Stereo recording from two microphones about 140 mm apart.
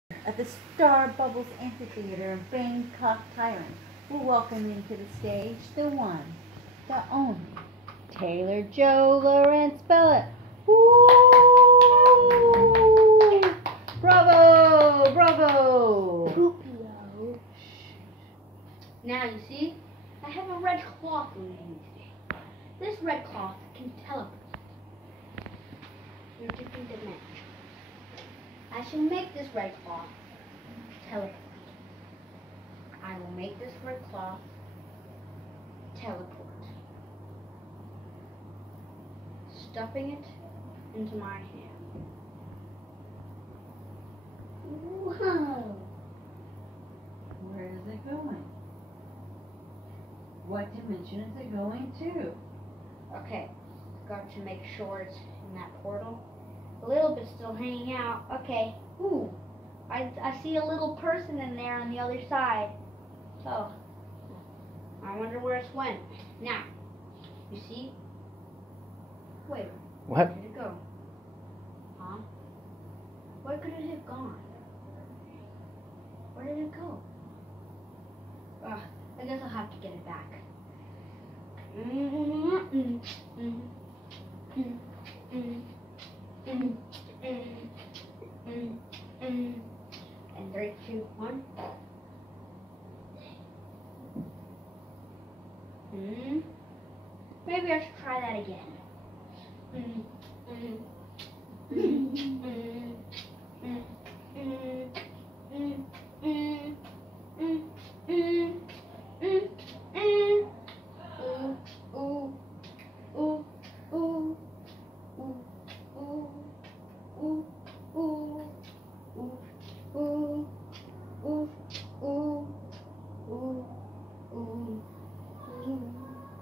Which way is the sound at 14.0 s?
90° right.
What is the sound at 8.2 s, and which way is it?
Child singing, 60° right (ahead or behind).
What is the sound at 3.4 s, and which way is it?
A woman's voice, 90° right.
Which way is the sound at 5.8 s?
65° right (ahead or behind).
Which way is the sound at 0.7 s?
90° right.